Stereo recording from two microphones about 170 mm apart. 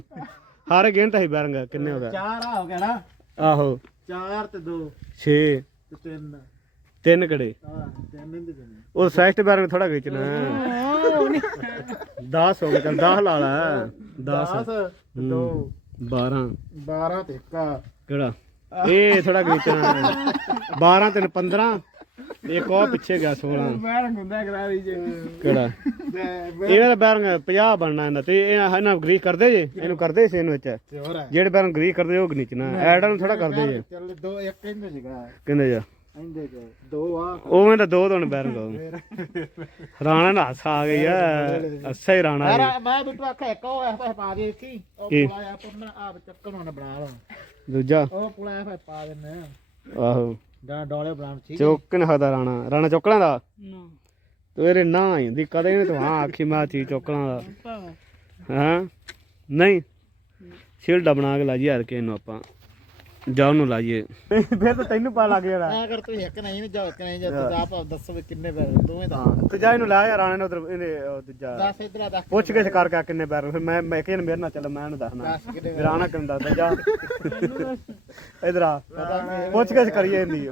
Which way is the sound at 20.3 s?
55° right (ahead or behind).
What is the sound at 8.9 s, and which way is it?
A man's voice, 25° right (ahead or behind).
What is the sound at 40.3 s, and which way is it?
A man's voice, 5° left (ahead or behind).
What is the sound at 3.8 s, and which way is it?
Speech, centre (ahead or behind).